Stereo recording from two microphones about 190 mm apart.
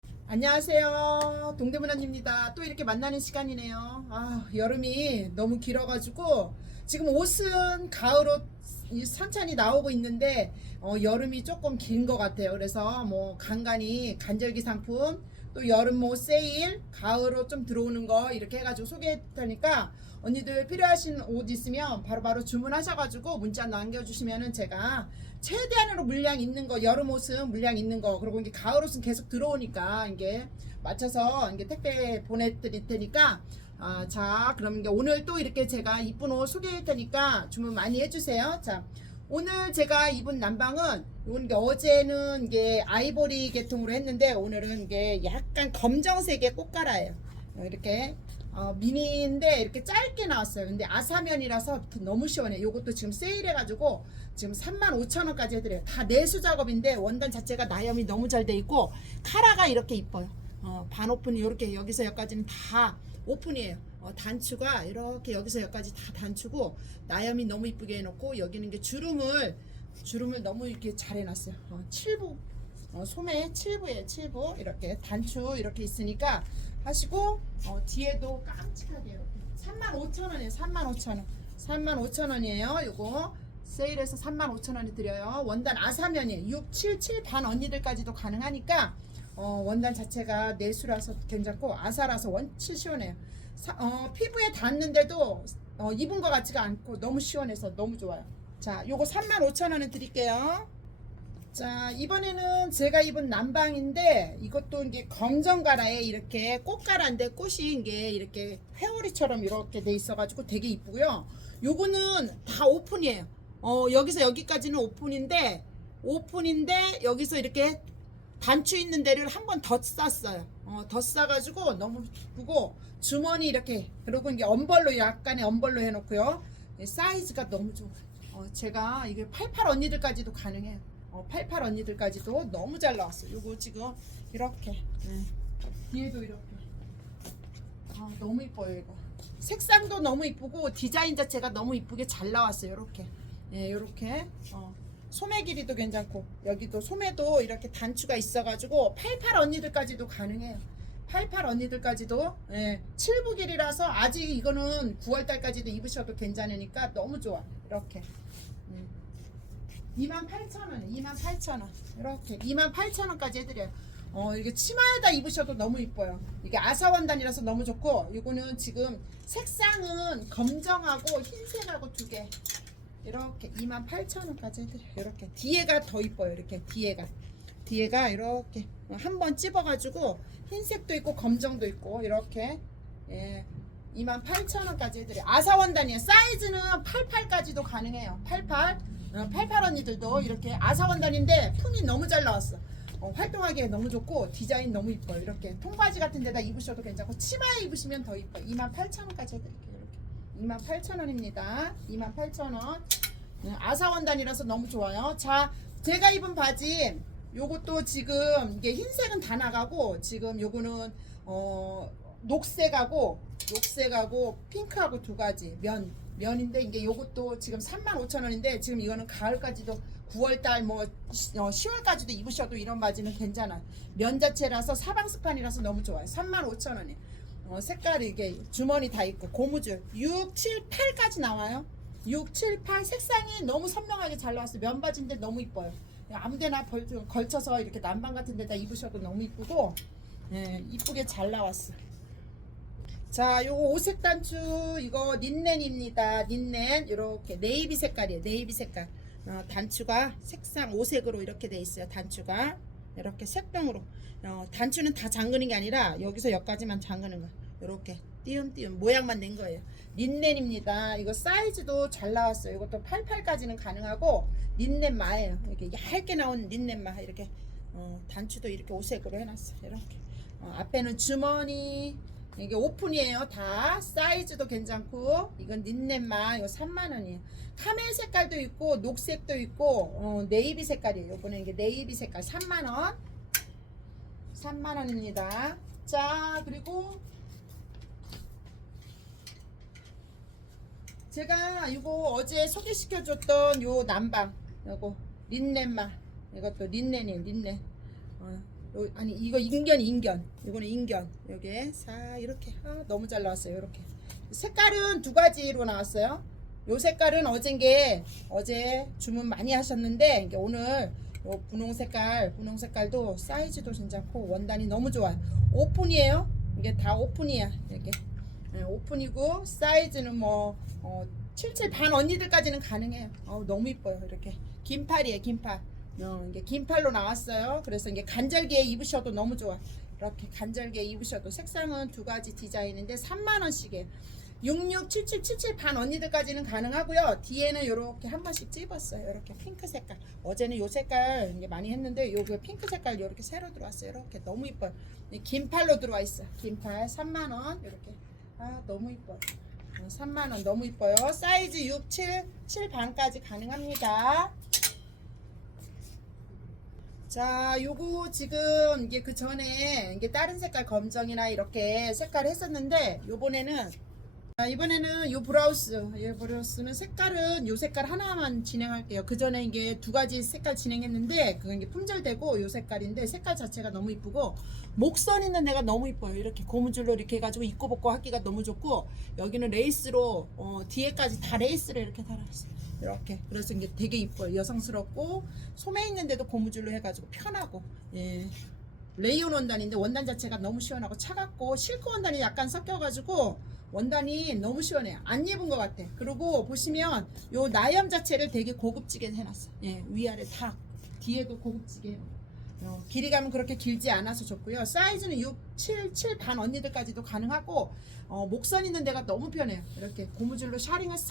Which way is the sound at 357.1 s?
35° right (ahead or behind).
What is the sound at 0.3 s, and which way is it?
A woman's voice, 30° right (ahead or behind).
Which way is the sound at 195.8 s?
20° right (ahead or behind).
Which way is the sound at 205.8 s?
25° right (ahead or behind).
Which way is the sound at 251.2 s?
40° right (ahead or behind).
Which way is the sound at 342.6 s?
30° right (ahead or behind).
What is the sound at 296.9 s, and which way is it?
A woman's voice, 25° right (ahead or behind).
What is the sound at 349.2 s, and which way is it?
Speech, 20° right (ahead or behind).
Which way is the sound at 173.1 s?
25° right (ahead or behind).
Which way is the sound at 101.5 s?
25° right (ahead or behind).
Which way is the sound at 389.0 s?
25° right (ahead or behind).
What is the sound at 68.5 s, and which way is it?
A man's voice, 40° right (ahead or behind).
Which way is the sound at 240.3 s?
30° right (ahead or behind).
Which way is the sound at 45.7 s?
40° right (ahead or behind).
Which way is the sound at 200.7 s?
20° right (ahead or behind).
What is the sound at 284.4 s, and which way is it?
A woman's voice, 25° right (ahead or behind).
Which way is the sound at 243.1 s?
35° right (ahead or behind).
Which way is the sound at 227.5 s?
25° right (ahead or behind).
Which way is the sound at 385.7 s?
30° right (ahead or behind).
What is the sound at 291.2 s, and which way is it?
A woman's voice, 25° right (ahead or behind).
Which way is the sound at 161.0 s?
30° right (ahead or behind).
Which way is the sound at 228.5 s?
30° right (ahead or behind).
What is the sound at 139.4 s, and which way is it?
A woman's voice, 25° right (ahead or behind).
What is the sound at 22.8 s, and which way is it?
A woman's voice, 25° right (ahead or behind).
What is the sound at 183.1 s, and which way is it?
Vehicle, 20° right (ahead or behind).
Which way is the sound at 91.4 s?
25° right (ahead or behind).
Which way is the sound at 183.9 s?
25° right (ahead or behind).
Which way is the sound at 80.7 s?
30° right (ahead or behind).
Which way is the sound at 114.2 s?
35° right (ahead or behind).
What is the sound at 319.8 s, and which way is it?
A woman's voice, 25° right (ahead or behind).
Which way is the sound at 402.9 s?
30° right (ahead or behind).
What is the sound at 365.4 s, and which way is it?
A woman's voice, 25° right (ahead or behind).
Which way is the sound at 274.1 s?
25° right (ahead or behind).